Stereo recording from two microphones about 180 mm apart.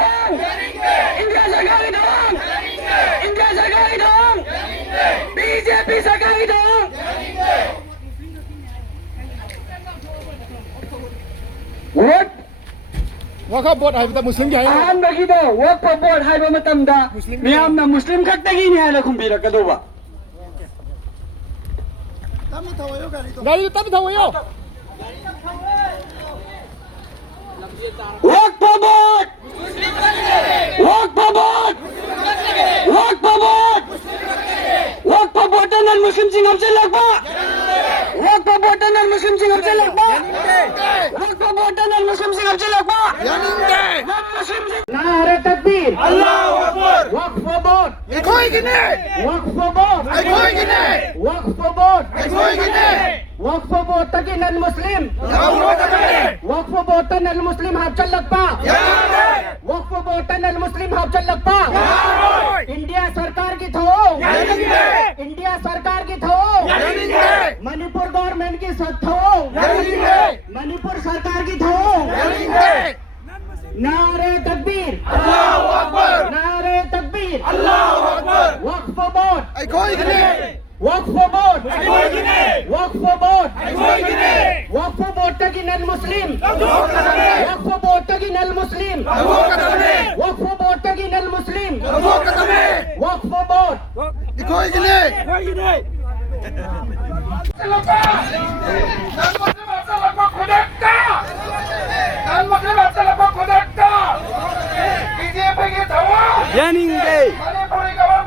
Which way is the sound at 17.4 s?
50° left (ahead or behind).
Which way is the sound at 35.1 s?
35° left (ahead or behind).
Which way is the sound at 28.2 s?
40° left (ahead or behind).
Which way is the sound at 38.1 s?
50° left (ahead or behind).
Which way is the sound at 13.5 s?
30° right (ahead or behind).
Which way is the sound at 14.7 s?
60° left (ahead or behind).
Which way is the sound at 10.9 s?
60° left (ahead or behind).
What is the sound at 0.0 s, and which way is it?
Battle cry, 60° left (ahead or behind).